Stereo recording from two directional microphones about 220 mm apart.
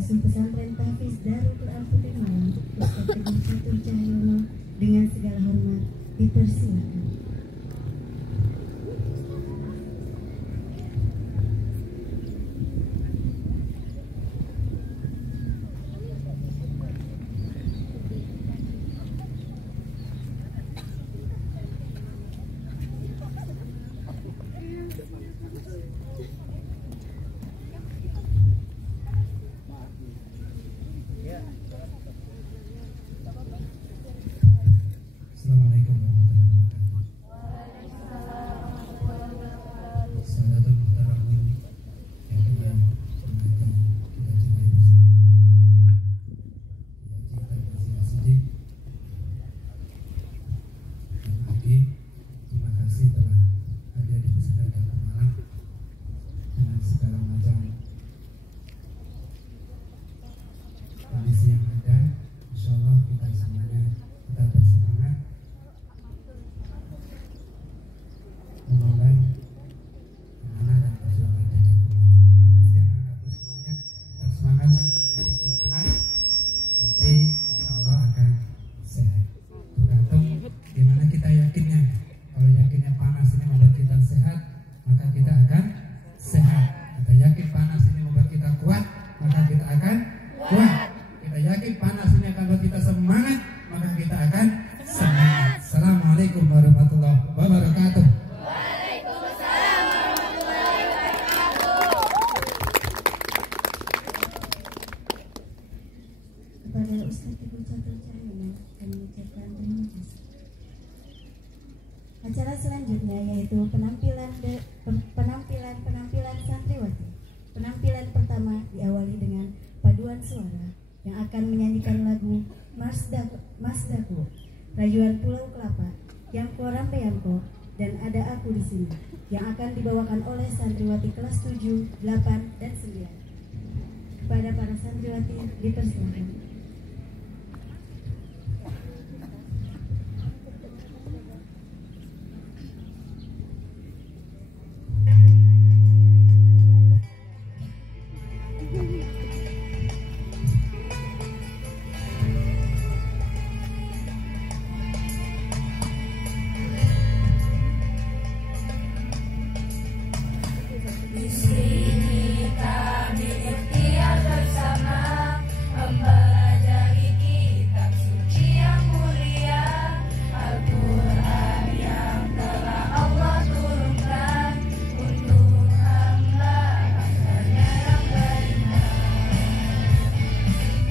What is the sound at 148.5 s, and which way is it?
Music, 35° right (ahead or behind).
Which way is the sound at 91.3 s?
45° right (ahead or behind).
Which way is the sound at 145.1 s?
35° right (ahead or behind).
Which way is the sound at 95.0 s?
35° right (ahead or behind).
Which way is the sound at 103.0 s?
40° left (ahead or behind).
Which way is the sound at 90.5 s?
30° right (ahead or behind).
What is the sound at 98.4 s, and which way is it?
Crowd, 30° right (ahead or behind).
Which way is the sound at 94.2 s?
45° right (ahead or behind).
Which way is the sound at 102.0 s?
10° right (ahead or behind).